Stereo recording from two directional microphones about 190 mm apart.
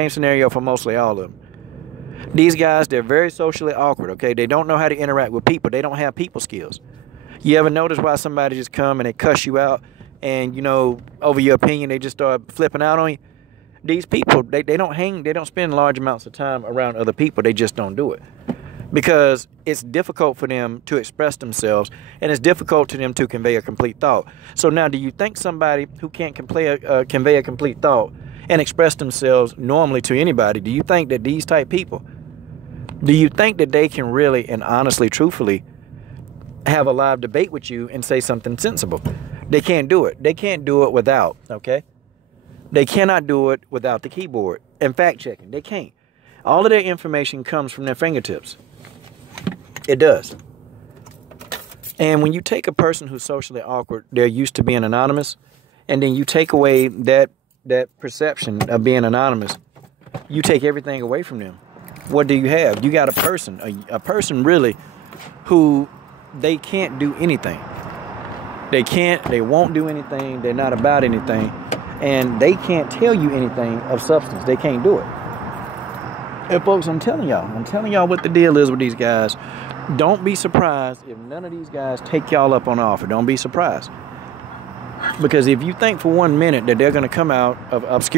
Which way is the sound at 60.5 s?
25° right (ahead or behind).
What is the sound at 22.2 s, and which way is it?
Speech, 40° right (ahead or behind).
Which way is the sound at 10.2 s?
30° right (ahead or behind).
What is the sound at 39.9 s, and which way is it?
Speech, 50° right (ahead or behind).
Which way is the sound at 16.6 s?
55° right (ahead or behind).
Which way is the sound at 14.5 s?
40° right (ahead or behind).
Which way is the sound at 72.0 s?
5° right (ahead or behind).